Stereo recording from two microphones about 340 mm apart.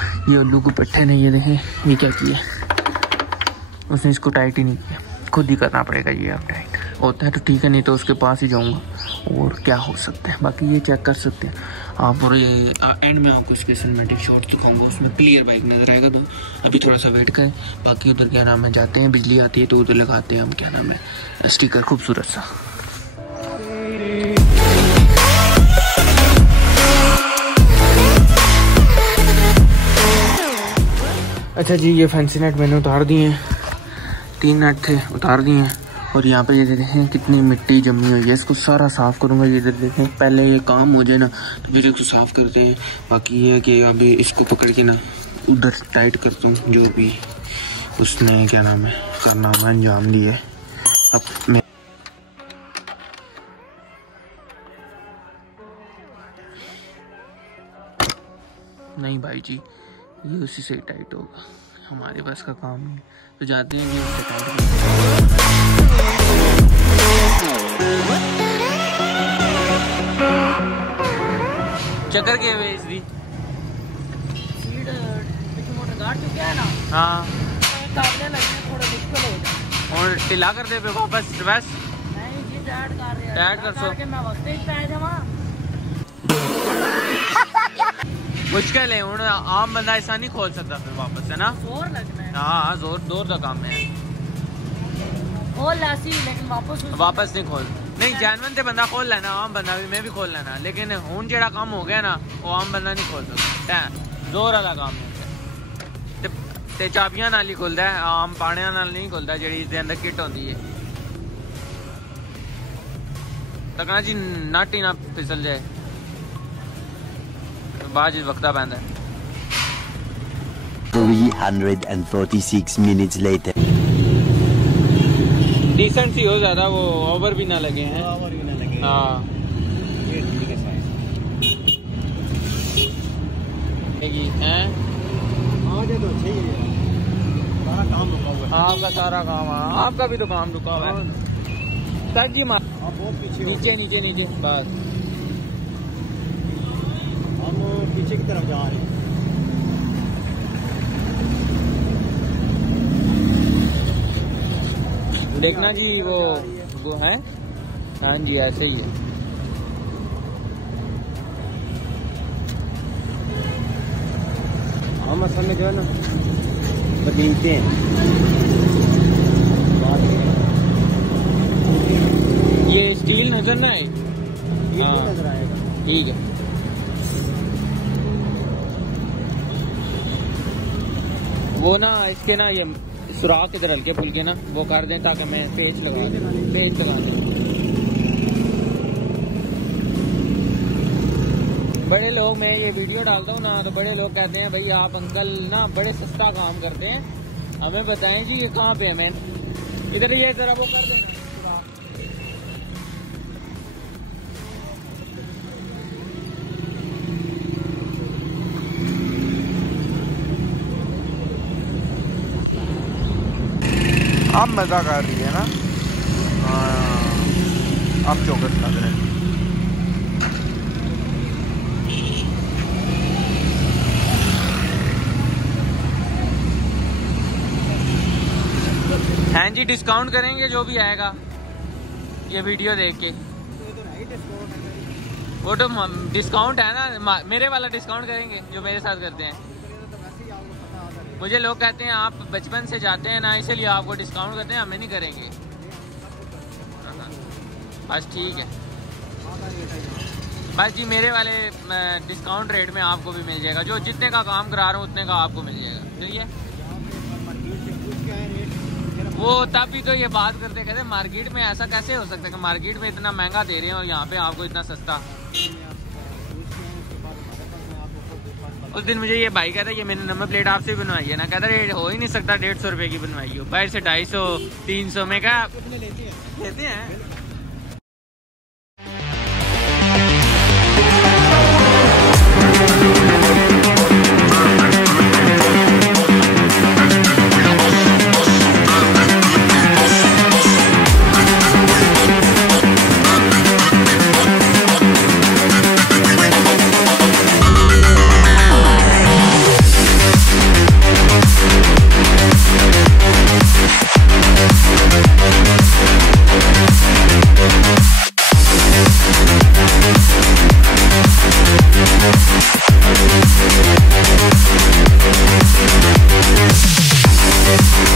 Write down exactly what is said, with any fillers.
ये उल्लू को पट्टे ने ये देखें ये क्या किया, उसने इसको टाइट ही नहीं किया, खुद ही करना पड़ेगा ये। अब टाइट होता है तो ठीक है, नहीं तो उसके पास ही जाऊंगा और क्या हो सकता है। बाकी ये चेक कर सकते हैं आप, और ये एंड में आपको इसके सिनेमैटिक शॉट दिखाऊंगा, उसमें क्लियर बाइक नजर आएगा। तो अभी थोड़ा सा वेट करें। बाकी उधर क्या नाम है जाते हैं, बिजली आती है तो उधर लगाते हैं हम क्या नाम है स्टिकर खूबसूरत सा। अच्छा जी, ये फैंसी नेट मैंने उतार दिए हैं, तीन नेट थे उतार दिए हैं। और यहाँ पे ये देखें कितनी मिट्टी जमी हुई है, इसको सारा साफ़ करूँगा। ये इधर देखें, पहले ये काम हो जाए ना तो फिर इसको साफ़ करते हैं। बाकी ये है कि अभी इसको पकड़ के ना उधर टाइट करता हूँ, जो भी उसने क्या नाम है करना हुआ अंजाम लिया है। अब मैं नहीं भाई जी, ये उसी से टाइट होगा, हमारे पास का काम नहीं। तो जाते हैं ये उससे टाइट चक्कर के हुए इसकी सीट मोटर गाड़ चुके हैं ना। हाँ काटने लगे थोड़ा मुश्किल हो जाए और ढिला कर दे पे वापस बस नहीं जी टाइट कर रहे हैं, टाइट कर सो के मैं वस्ते ही पै जावा। मुश्किल है हूँ, आम बंदा ऐसा नहीं खोल सकता फिर वापस, है ना? जोर लगना है। हाँ जोर जोर का काम है, खोल लासी लेकिन वापस वापस नहीं खोल नहीं। जानवन से बंदा खोल लेना, आम बंदा भी मैं भी खोल लेना, लेकिन हूँ जेड़ा काम हो गया ना वो आम बंदा नहीं खोल सकता, जोर वाला काम है। ते चाबियां नाल ही खुलता है, आम पानिया नाल नहीं खुलता जेड़ी इसके अंदर किट होती है। तकना जी नट ही ना फिसल जाए, बाद वक्त पैंदा है। three hundred forty-six minutes later. Decent सी हो, ज़्यादा वो ओवर भी ना लगे हैं। ओवर भी ना लगे। हाँ ये ठीक है साइज हैं, आगे तो अच्छी है, सारा काम रुका हुआ है। आपका सारा काम, आपका भी तो काम रुका हुआ है। ताकि मार बहुत पीछे नीचे नीचे नीचे बस हम पीछे की तरफ जा रहे हैं। देखना जी वो वो है। हाँ जी ऐसे ही है। How much kami gano'n? Badminton. ये स्टील नजर ना है? हाँ नजर आएगा। ठीक है। वो ना इसके ना ये सुराख इधर हल्के फुल्के ना वो कर दें ताकि मैं पेच लगा दूं, पेच लगा दूं। बड़े लोग, मैं ये वीडियो डालता हूँ ना तो बड़े लोग कहते हैं भाई आप अंकल ना बड़े सस्ता काम करते हैं, हमें बताएं जी ये कहाँ पे है। मैं इधर ये जरा वो कर देना। अब मजा कर रही है ना। हाँ अब चौकस लग रहे हैं। हाँ जी डिस्काउंट करेंगे जो भी आएगा ये वीडियो देख के। वो तो डिस्काउंट है ना, मेरे वाला डिस्काउंट करेंगे जो मेरे साथ करते हैं। मुझे लोग कहते हैं आप बचपन से जाते हैं ना इसलिए आपको डिस्काउंट करते हैं, हमें नहीं करेंगे। बस ठीक है, बस जी मेरे वाले डिस्काउंट रेट में आपको भी मिल जाएगा। जो जितने का काम करा रहा हूँ उतने का आपको मिल जाएगा। चलिए वो तब भी तो ये बात करते कहते मार्केट में ऐसा कैसे हो सकता है कि मार्केट में इतना महंगा दे रहे हैं और यहाँ पे आपको इतना सस्ता। उस दिन मुझे ये भाई कहता है ये मैंने नंबर प्लेट आपसे भी बनवाई है ना, कहता है हो ही नहीं सकता डेढ़ सौ रुपए की बनवाई हो, बाहर से ढाई सौ तीन सौ में का लेते हैं।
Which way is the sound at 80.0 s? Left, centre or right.
Centre.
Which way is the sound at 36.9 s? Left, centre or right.
Right.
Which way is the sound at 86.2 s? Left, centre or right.
Centre.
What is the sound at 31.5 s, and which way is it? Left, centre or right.
Speech, centre.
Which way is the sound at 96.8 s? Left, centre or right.
Centre.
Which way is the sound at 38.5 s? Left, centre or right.
Centre.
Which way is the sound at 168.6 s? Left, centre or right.
Centre.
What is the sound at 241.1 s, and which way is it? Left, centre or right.
Speech, centre.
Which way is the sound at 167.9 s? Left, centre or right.
Centre.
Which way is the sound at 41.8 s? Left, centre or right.
Centre.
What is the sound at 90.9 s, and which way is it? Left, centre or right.
Speech, centre.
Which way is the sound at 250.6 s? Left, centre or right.
Centre.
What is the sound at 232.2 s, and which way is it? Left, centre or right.
Speech, centre.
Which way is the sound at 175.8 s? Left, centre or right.
Centre.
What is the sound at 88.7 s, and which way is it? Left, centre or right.
Speech, centre.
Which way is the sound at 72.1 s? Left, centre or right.
Centre.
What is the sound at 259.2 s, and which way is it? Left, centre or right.
Speech, centre.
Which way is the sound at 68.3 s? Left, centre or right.
Centre.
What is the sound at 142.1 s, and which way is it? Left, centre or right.
Speech, centre.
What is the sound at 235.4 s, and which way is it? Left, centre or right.
Speech, centre.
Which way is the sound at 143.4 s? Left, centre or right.
Centre.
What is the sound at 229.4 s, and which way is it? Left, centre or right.
Speech, centre.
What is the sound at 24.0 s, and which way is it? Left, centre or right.
Music, centre.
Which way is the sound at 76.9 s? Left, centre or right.
Centre.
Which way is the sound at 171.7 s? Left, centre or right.
Centre.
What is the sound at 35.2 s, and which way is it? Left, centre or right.
Speech, centre.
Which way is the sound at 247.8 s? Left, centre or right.
Centre.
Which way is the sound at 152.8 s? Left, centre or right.
Centre.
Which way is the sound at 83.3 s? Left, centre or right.
Centre.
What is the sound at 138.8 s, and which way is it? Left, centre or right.
A man's voice, centre.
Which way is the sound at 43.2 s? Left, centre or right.
Centre.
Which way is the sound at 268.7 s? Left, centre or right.
Centre.